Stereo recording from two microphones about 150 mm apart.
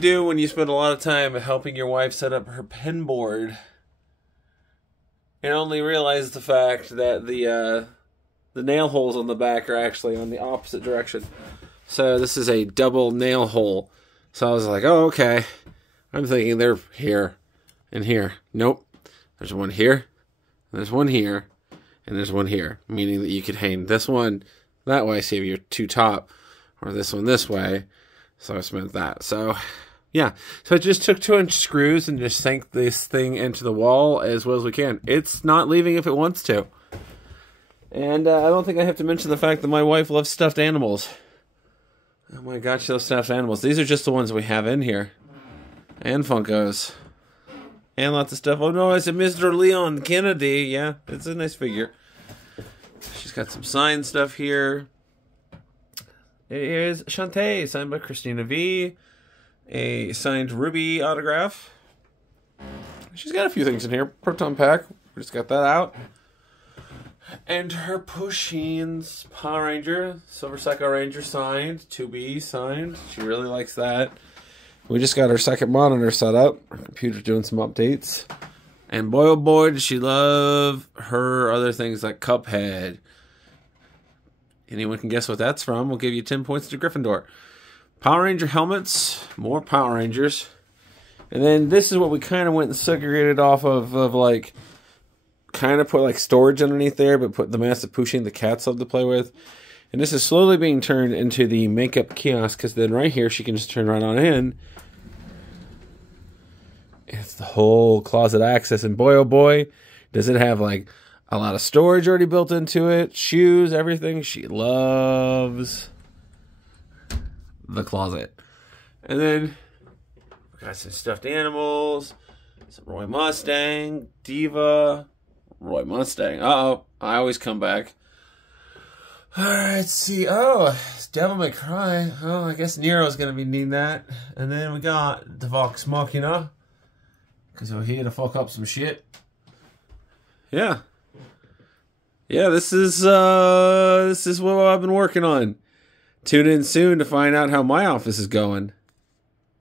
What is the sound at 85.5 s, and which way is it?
Speech, centre (ahead or behind).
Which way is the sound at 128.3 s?
10° right (ahead or behind).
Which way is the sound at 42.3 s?
20° right (ahead or behind).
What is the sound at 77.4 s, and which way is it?
Speech, 20° left (ahead or behind).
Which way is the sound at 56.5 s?
10° left (ahead or behind).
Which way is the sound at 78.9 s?
Centre (ahead or behind).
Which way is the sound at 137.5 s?
25° right (ahead or behind).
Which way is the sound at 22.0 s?
10° right (ahead or behind).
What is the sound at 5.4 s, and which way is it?
Speech, 5° right (ahead or behind).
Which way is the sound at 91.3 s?
15° left (ahead or behind).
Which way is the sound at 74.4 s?
Centre (ahead or behind).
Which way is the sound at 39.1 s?
5° right (ahead or behind).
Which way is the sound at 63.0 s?
5° left (ahead or behind).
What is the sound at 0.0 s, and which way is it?
Speech, centre (ahead or behind).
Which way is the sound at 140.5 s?
5° right (ahead or behind).